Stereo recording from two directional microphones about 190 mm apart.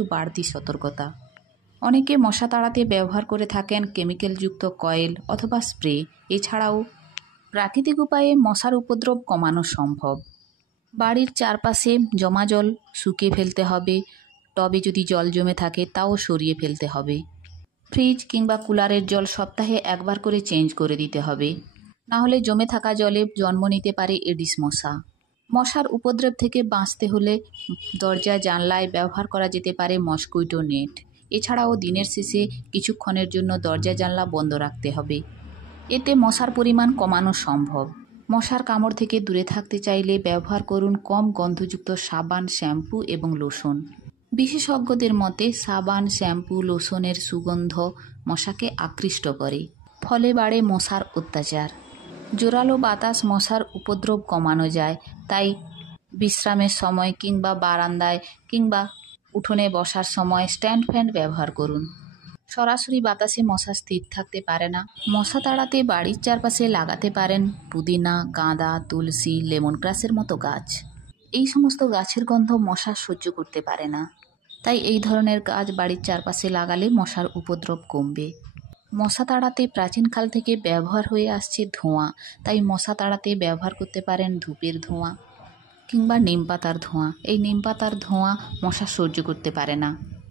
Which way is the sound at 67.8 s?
50° right (ahead or behind).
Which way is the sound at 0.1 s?
45° right (ahead or behind).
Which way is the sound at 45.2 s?
45° right (ahead or behind).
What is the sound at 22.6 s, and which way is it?
Speech, 50° right (ahead or behind).